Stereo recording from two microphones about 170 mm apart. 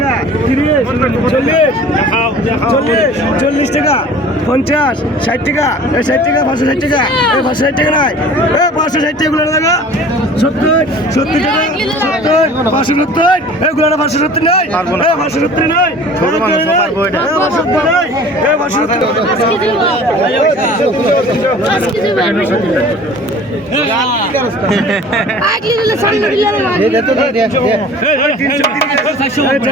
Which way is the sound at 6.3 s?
25° left (ahead or behind).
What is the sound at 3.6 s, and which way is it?
A man's voice, 35° left (ahead or behind).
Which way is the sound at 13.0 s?
25° left (ahead or behind).